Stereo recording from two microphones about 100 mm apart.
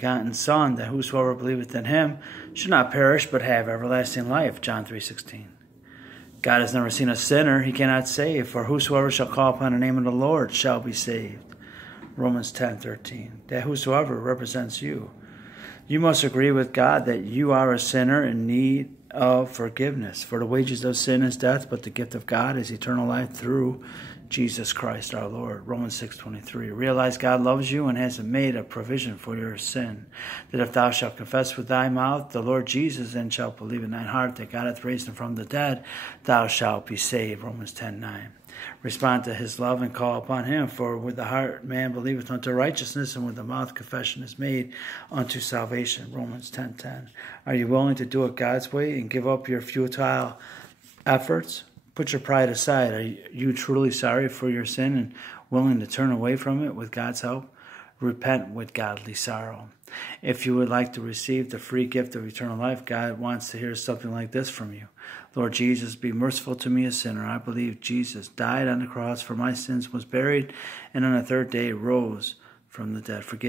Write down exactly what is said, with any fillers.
begotten Son, that whosoever believeth in him should not perish, but have everlasting life. John three sixteen. God has never seen a sinner he cannot save, for whosoever shall call upon the name of the Lord shall be saved. Romans ten thirteen. That whosoever represents you. You must agree with God that you are a sinner in need of forgiveness. For the wages of sin is death, but the gift of God is eternal life through Jesus Christ our Lord. Romans six twenty-three. Realize God loves you and has made a provision for your sin. That if thou shalt confess with thy mouth the Lord Jesus, and shalt believe in thine heart that God hath raised him from the dead, thou shalt be saved. Romans ten nine. Respond to his love and call upon him. For with the heart man believeth unto righteousness, and with the mouth confession is made unto salvation. Romans ten ten. Are you willing to do it God's way and give up your futile efforts? Put your pride aside. Are you truly sorry for your sin and willing to turn away from it with God's help? Repent with godly sorrow. If you would like to receive the free gift of eternal life, God wants to hear something like this from you. Lord Jesus, be merciful to me, a sinner. I believe Jesus died on the cross for my sins, was buried, and on the third day rose from the dead. Forgive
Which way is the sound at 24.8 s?
25° left (ahead or behind).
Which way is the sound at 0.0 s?
30° left (ahead or behind).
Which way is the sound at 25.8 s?
30° left (ahead or behind).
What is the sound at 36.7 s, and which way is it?
Speech, 20° left (ahead or behind).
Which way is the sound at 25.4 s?
15° left (ahead or behind).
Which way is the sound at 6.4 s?
25° left (ahead or behind).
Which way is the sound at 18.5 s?
25° left (ahead or behind).